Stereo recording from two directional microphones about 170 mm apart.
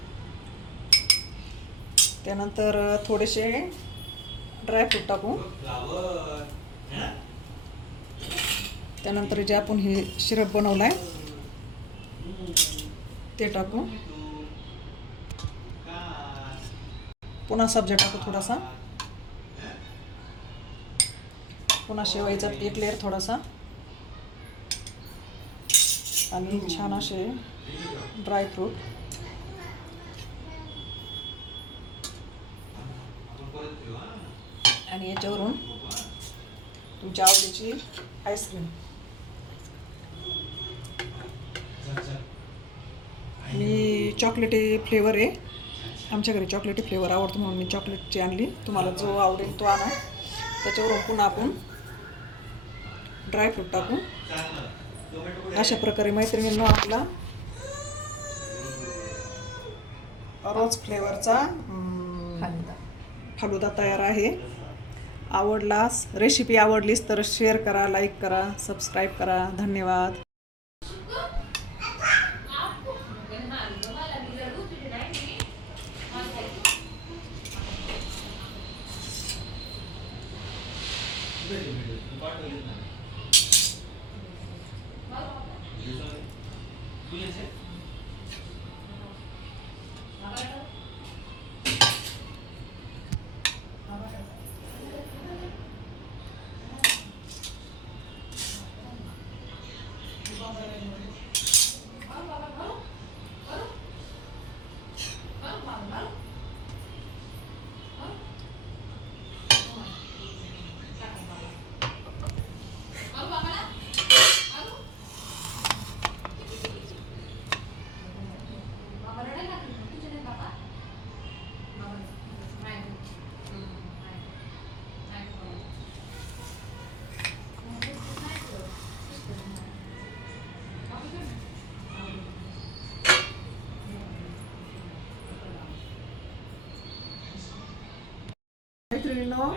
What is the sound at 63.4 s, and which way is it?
A woman's voice, 40° left (ahead or behind).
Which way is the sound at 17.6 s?
65° left (ahead or behind).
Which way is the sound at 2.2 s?
50° left (ahead or behind).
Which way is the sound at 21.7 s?
40° left (ahead or behind).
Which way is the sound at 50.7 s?
75° left (ahead or behind).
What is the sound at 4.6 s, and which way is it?
Speech, 45° left (ahead or behind).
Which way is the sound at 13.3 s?
45° left (ahead or behind).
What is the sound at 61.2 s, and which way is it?
A woman's voice, 40° left (ahead or behind).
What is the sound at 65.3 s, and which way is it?
Speech, 25° left (ahead or behind).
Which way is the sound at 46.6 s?
50° left (ahead or behind).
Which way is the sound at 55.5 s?
70° left (ahead or behind).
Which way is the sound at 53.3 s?
70° left (ahead or behind).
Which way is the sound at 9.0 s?
50° left (ahead or behind).